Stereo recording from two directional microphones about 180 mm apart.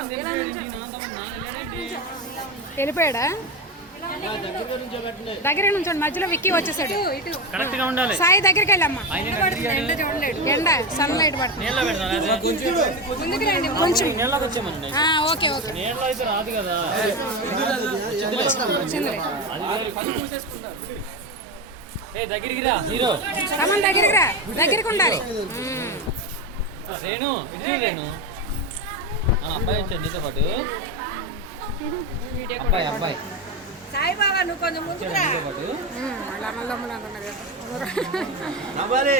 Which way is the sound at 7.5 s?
10° right (ahead or behind).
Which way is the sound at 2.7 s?
15° left (ahead or behind).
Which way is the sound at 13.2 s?
60° left (ahead or behind).